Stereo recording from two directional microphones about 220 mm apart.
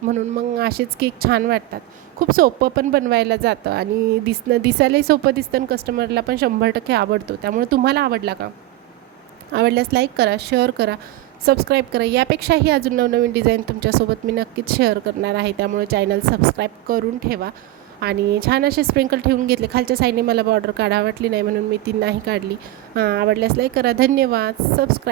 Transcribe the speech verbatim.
म्हणून मग असेच केक छान वाटतात. खूप सोपं पण बनवायला जातं आणि दिसणं दिसायलाही सोपं दिसतं आणि कस्टमरला पण शंभर टक्के आवडतो. त्यामुळे तुम्हाला आवडला का? आवडल्यास लाईक करा, शेअर करा, सबस्क्राईब करा. यापेक्षाही अजून नवनवीन डिझाईन तुमच्यासोबत मी नक्कीच शेअर करणार आहे. त्यामुळे चॅनल सबस्क्राईब करून ठेवा. आणि छान असे स्प्रिंकल ठेवून घेतले. खालच्या साईडने मला बॉर्डर काढा वाटली नाही म्हणून मी ती नाही काढली. आवडल्यास लाईक करा. धन्यवाद. सबस्क्राईब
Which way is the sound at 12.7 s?
45° right (ahead or behind).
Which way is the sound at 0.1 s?
30° right (ahead or behind).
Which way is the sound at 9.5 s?
50° right (ahead or behind).